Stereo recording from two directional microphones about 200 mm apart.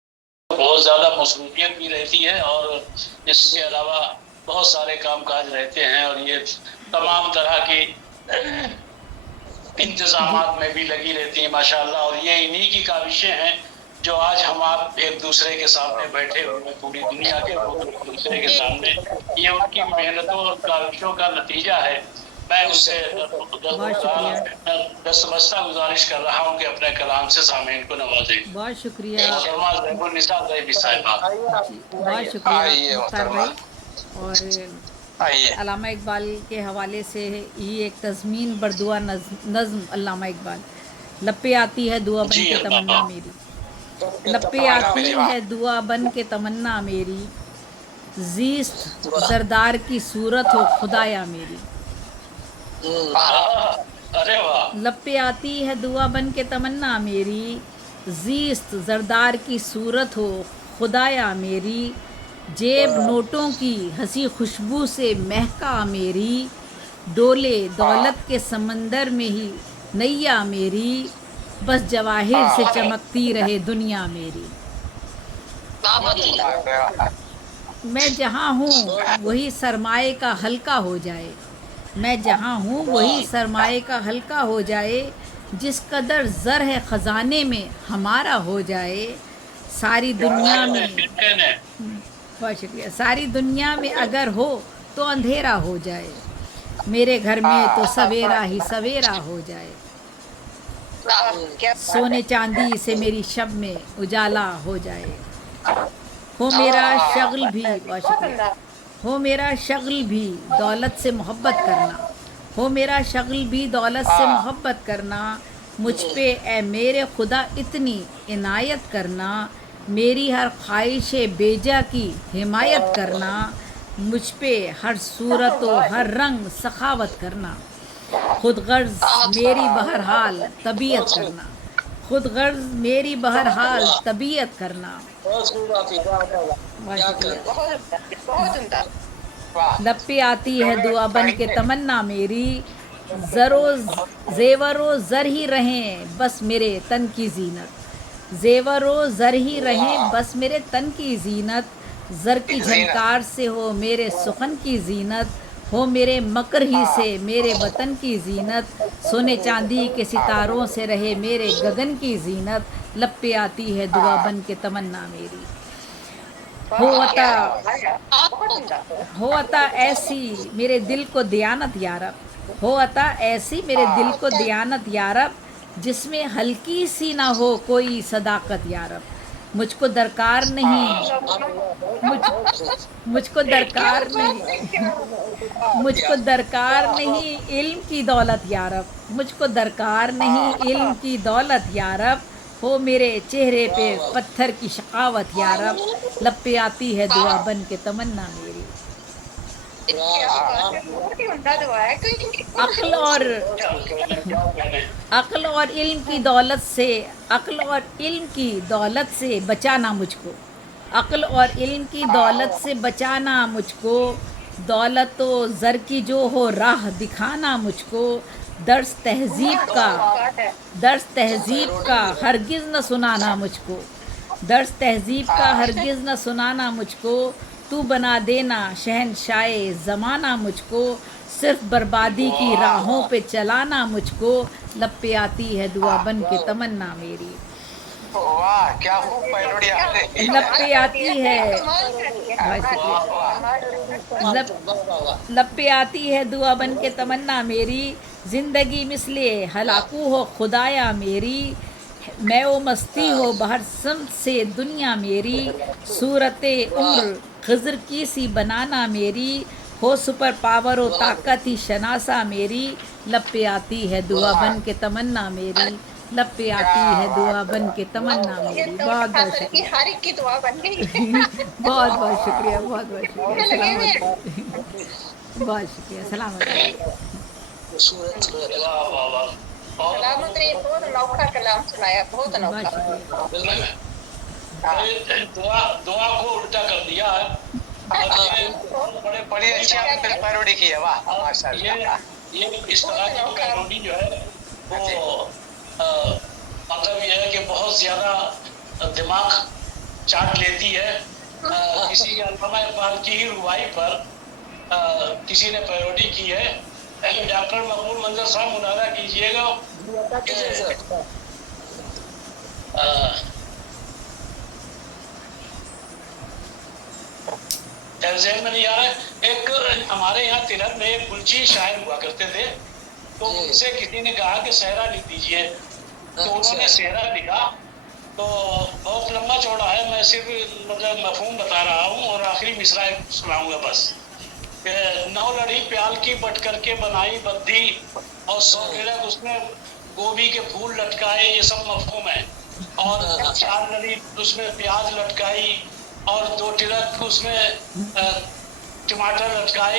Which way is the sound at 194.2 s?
5° left (ahead or behind).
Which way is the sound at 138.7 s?
45° right (ahead or behind).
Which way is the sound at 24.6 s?
50° right (ahead or behind).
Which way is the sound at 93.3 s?
Centre (ahead or behind).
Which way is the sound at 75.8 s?
50° right (ahead or behind).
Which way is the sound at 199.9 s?
45° right (ahead or behind).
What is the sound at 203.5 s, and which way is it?
Speech, 45° right (ahead or behind).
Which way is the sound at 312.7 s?
45° right (ahead or behind).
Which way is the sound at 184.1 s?
45° right (ahead or behind).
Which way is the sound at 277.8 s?
45° right (ahead or behind).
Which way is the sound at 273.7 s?
45° right (ahead or behind).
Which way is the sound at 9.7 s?
50° right (ahead or behind).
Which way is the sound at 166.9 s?
50° right (ahead or behind).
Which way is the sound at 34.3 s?
50° right (ahead or behind).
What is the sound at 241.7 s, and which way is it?
Speech, 50° right (ahead or behind).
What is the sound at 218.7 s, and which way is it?
Speech, 5° left (ahead or behind).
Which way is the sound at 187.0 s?
5° left (ahead or behind).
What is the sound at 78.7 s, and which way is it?
A man's voice, 50° right (ahead or behind).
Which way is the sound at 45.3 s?
Centre (ahead or behind).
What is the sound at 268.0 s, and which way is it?
A woman's voice, 45° right (ahead or behind).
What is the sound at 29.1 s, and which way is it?
A woman's voice, 50° right (ahead or behind).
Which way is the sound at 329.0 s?
45° right (ahead or behind).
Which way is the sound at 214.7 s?
Centre (ahead or behind).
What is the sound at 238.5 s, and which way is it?
A man's voice, 45° right (ahead or behind).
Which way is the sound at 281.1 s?
50° right (ahead or behind).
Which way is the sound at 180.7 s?
45° right (ahead or behind).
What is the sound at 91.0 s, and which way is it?
A man's voice, 50° right (ahead or behind).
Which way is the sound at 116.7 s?
Centre (ahead or behind).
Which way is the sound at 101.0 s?
50° right (ahead or behind).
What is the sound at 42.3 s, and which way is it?
A woman's voice, 50° right (ahead or behind).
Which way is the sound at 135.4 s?
50° right (ahead or behind).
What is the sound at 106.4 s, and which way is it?
A man's voice, centre (ahead or behind).